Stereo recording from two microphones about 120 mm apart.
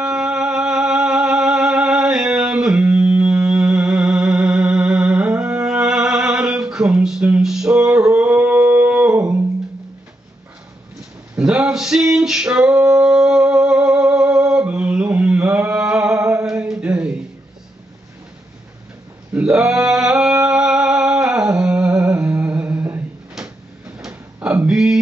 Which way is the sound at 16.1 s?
25° right (ahead or behind).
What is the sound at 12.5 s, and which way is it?
Music, 5° right (ahead or behind).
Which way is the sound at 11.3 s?
5° right (ahead or behind).